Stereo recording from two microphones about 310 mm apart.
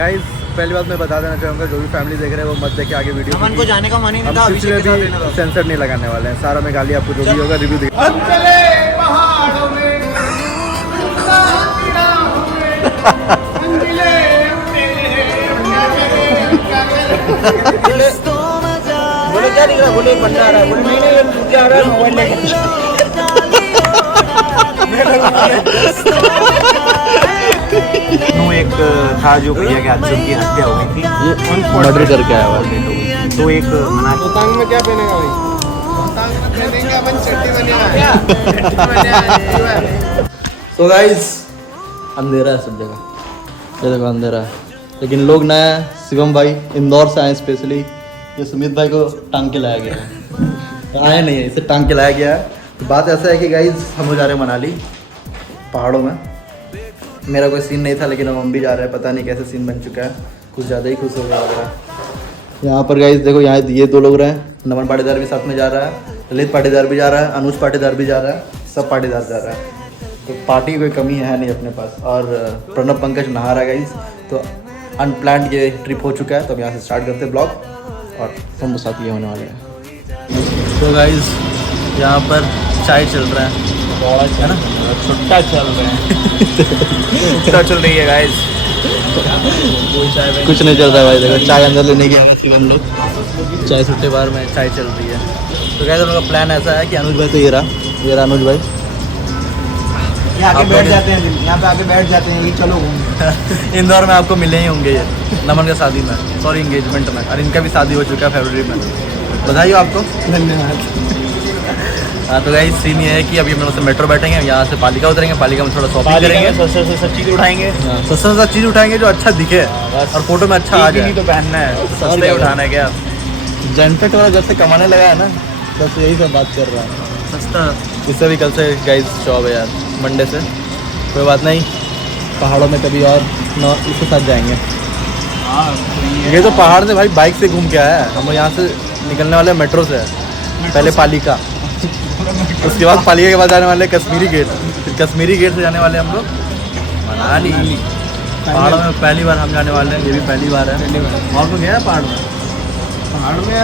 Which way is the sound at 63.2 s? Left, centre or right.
Centre.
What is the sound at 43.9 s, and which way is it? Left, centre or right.
A man's voice, centre.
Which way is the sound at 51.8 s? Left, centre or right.
Centre.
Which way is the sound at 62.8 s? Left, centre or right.
Centre.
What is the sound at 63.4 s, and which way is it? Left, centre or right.
A man's voice, centre.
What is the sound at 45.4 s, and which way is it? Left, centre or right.
A man's voice, centre.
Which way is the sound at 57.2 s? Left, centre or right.
Centre.